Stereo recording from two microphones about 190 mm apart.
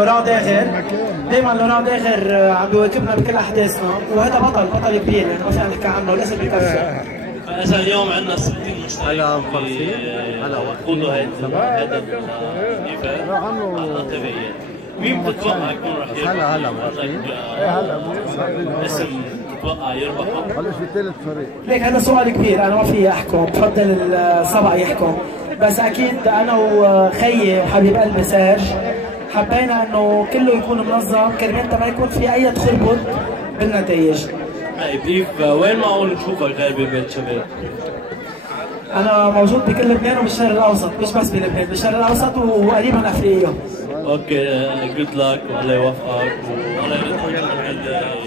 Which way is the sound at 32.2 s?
30° right (ahead or behind).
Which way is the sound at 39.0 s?
30° right (ahead or behind).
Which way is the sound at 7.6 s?
30° right (ahead or behind).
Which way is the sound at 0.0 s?
20° right (ahead or behind).